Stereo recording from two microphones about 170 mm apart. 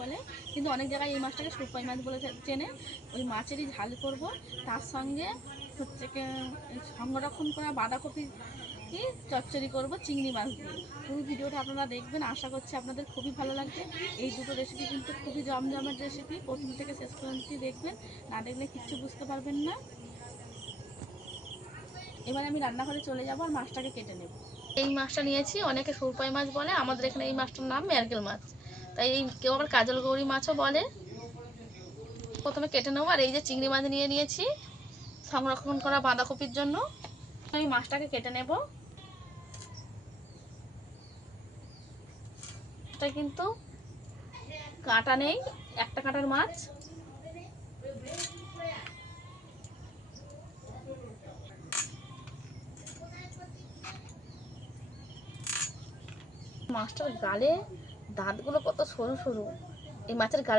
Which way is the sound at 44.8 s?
20° left (ahead or behind).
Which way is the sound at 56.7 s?
20° left (ahead or behind).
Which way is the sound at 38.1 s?
25° left (ahead or behind).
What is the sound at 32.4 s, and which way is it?
A woman's voice, centre (ahead or behind).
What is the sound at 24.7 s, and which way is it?
A woman's voice, 5° left (ahead or behind).